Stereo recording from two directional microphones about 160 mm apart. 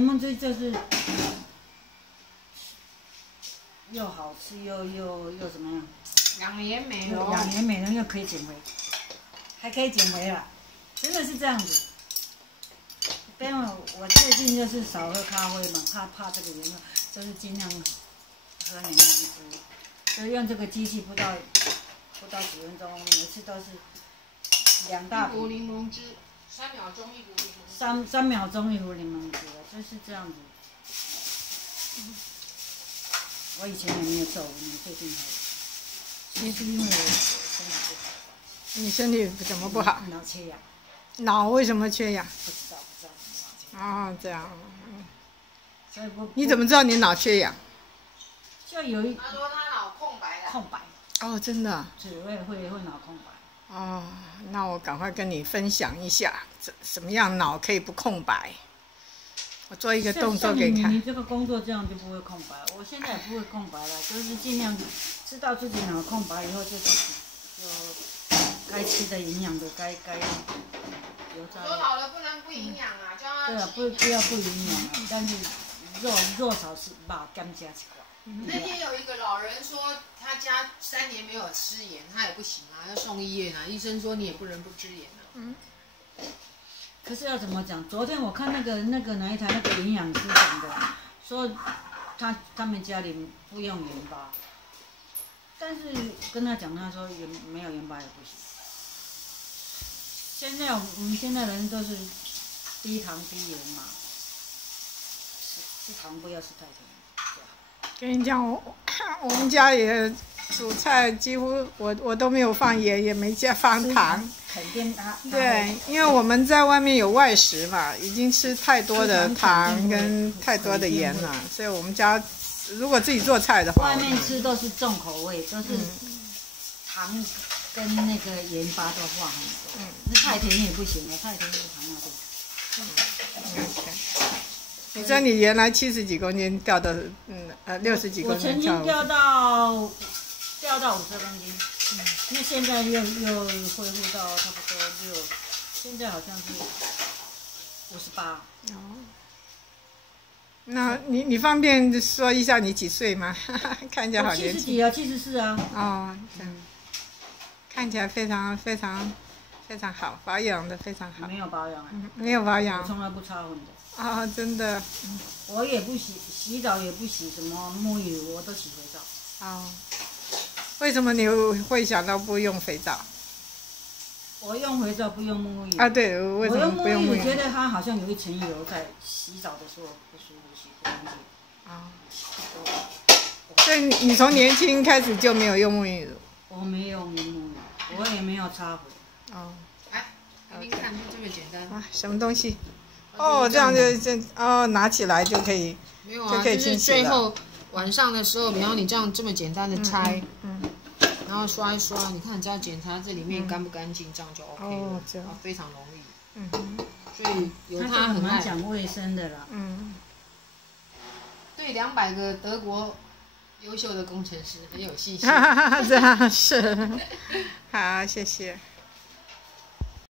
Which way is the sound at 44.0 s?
Centre (ahead or behind).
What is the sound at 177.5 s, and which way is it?
Speech, 10° right (ahead or behind).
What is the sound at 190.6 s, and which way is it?
Speech, 60° right (ahead or behind).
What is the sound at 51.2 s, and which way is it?
Speech, centre (ahead or behind).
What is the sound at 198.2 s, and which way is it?
A woman's voice, 30° right (ahead or behind).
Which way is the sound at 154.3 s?
5° right (ahead or behind).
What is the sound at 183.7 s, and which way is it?
Speech, 5° left (ahead or behind).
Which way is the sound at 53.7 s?
Centre (ahead or behind).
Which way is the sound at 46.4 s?
Centre (ahead or behind).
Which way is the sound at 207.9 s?
30° right (ahead or behind).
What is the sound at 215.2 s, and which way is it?
Speech, 5° right (ahead or behind).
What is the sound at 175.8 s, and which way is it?
Speech, 10° left (ahead or behind).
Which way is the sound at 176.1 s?
10° left (ahead or behind).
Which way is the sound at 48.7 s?
10° right (ahead or behind).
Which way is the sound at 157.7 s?
5° left (ahead or behind).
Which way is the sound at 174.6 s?
5° right (ahead or behind).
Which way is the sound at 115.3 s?
10° left (ahead or behind).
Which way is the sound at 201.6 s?
20° right (ahead or behind).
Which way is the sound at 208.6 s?
25° left (ahead or behind).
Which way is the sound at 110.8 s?
10° left (ahead or behind).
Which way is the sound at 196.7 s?
35° right (ahead or behind).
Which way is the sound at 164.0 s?
5° left (ahead or behind).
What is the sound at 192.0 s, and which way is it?
Speech, 5° right (ahead or behind).